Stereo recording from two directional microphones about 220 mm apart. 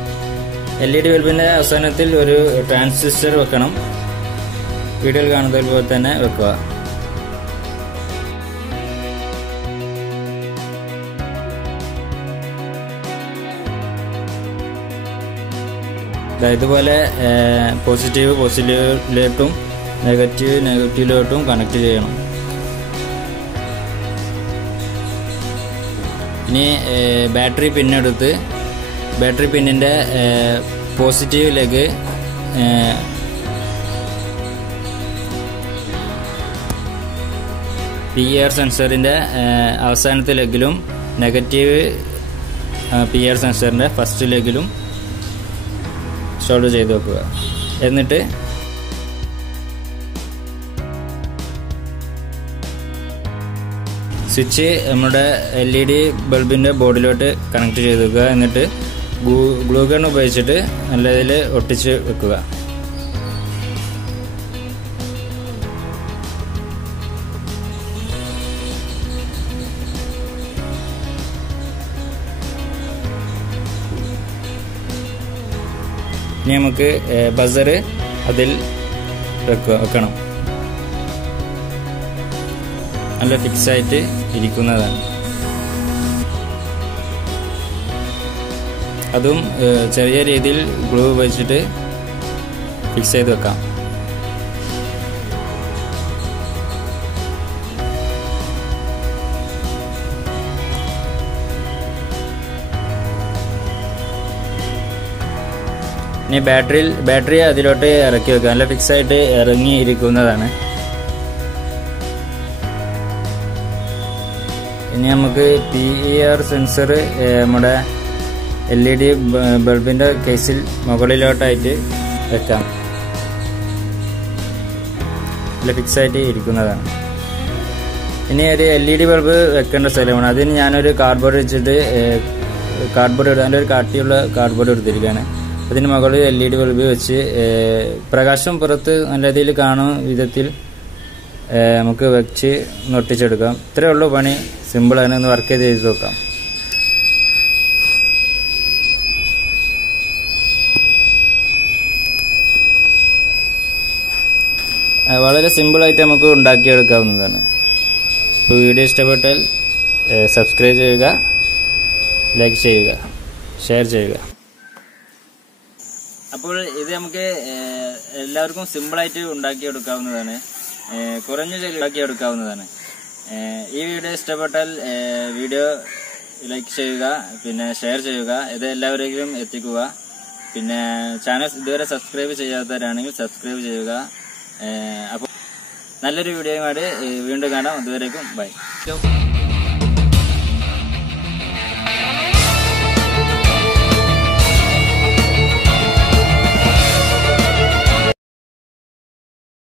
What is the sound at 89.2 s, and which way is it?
Speech, 35° right (ahead or behind).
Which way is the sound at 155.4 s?
25° right (ahead or behind).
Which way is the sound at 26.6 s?
35° right (ahead or behind).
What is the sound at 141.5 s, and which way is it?
Speech, 10° right (ahead or behind).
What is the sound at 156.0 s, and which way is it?
Speech, centre (ahead or behind).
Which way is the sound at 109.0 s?
25° right (ahead or behind).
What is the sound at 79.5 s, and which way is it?
Speech, 40° right (ahead or behind).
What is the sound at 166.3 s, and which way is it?
Speech, 5° left (ahead or behind).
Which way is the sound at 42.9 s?
35° right (ahead or behind).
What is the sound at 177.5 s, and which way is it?
Speech, 5° left (ahead or behind).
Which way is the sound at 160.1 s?
Centre (ahead or behind).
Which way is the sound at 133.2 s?
15° right (ahead or behind).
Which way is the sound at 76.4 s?
35° right (ahead or behind).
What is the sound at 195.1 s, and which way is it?
Music, centre (ahead or behind).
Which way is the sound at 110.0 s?
5° right (ahead or behind).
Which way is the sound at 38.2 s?
40° right (ahead or behind).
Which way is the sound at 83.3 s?
45° right (ahead or behind).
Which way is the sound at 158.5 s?
30° right (ahead or behind).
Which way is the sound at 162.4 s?
25° right (ahead or behind).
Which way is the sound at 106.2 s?
Centre (ahead or behind).